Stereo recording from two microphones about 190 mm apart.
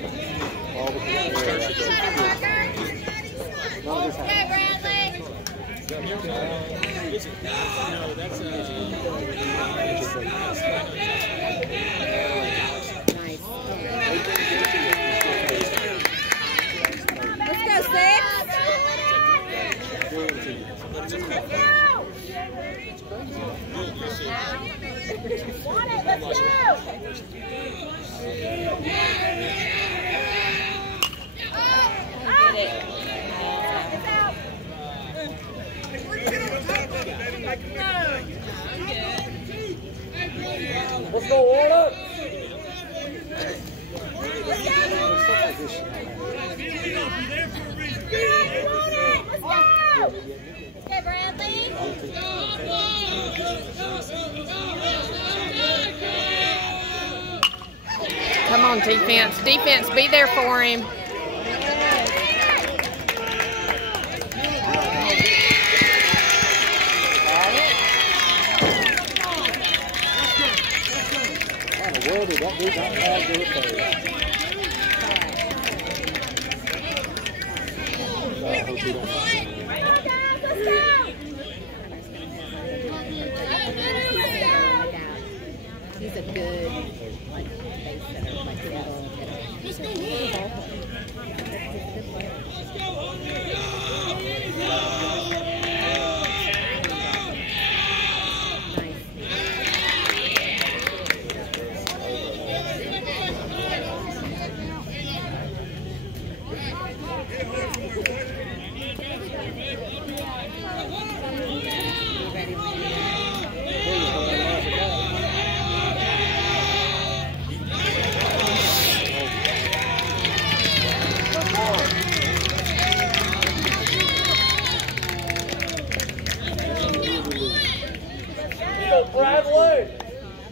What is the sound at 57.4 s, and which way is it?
Clink, 45° right (ahead or behind).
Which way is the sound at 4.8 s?
65° left (ahead or behind).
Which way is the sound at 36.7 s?
60° right (ahead or behind).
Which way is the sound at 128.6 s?
45° left (ahead or behind).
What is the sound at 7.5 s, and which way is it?
Speech, 35° right (ahead or behind).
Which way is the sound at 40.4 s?
55° right (ahead or behind).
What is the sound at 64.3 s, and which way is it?
Run, 55° right (ahead or behind).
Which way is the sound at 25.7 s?
65° left (ahead or behind).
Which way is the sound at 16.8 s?
55° left (ahead or behind).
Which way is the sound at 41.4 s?
45° left (ahead or behind).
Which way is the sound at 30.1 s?
55° right (ahead or behind).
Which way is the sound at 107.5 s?
55° right (ahead or behind).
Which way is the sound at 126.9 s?
35° right (ahead or behind).